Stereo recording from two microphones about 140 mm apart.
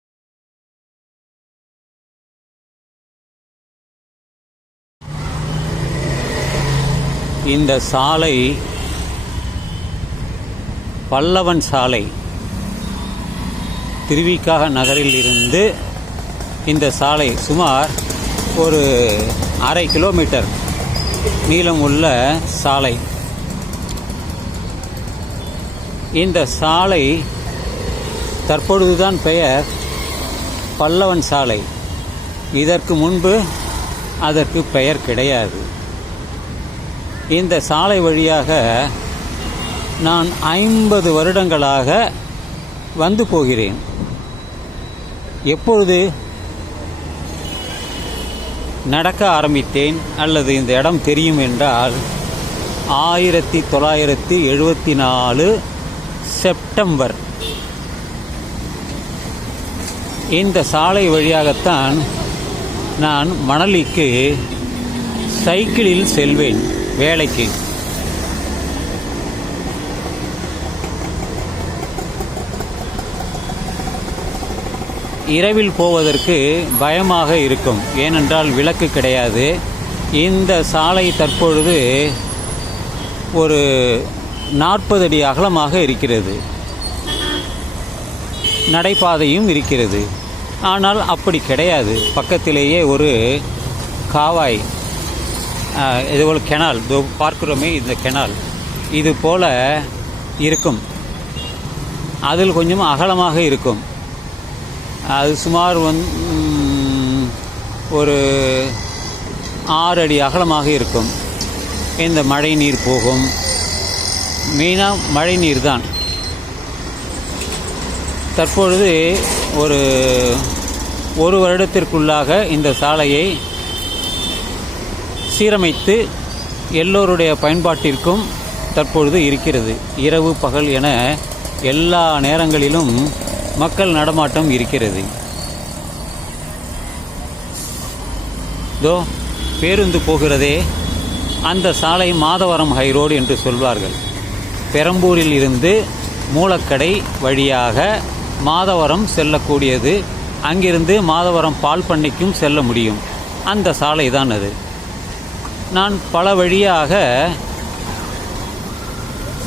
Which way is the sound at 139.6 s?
Centre (ahead or behind).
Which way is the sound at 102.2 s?
10° left (ahead or behind).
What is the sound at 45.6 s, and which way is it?
Speech, 25° left (ahead or behind).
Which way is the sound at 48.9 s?
5° left (ahead or behind).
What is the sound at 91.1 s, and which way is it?
Speech, 10° left (ahead or behind).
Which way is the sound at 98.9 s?
10° left (ahead or behind).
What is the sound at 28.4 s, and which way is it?
Speech, 20° left (ahead or behind).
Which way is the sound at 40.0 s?
15° left (ahead or behind).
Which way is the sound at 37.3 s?
20° left (ahead or behind).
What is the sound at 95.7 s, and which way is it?
Speech, centre (ahead or behind).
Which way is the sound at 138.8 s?
10° left (ahead or behind).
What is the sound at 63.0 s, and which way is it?
Speech, 5° left (ahead or behind).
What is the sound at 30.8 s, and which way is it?
Speech, 20° left (ahead or behind).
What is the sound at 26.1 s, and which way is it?
Speech, 10° left (ahead or behind).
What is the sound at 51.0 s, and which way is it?
Speech, 20° left (ahead or behind).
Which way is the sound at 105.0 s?
10° left (ahead or behind).